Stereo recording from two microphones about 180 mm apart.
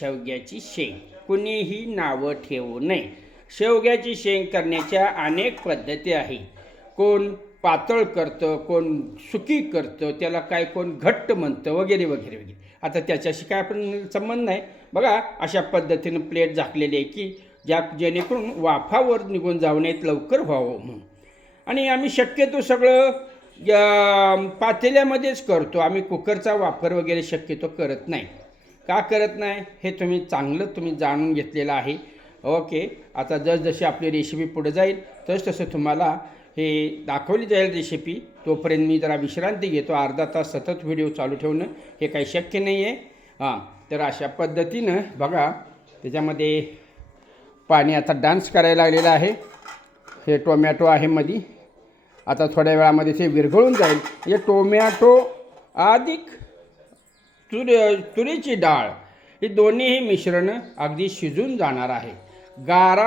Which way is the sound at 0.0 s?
5° left (ahead or behind).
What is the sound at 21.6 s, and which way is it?
Speech, centre (ahead or behind).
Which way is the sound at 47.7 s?
10° left (ahead or behind).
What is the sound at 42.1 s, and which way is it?
Speech, centre (ahead or behind).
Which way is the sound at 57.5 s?
Centre (ahead or behind).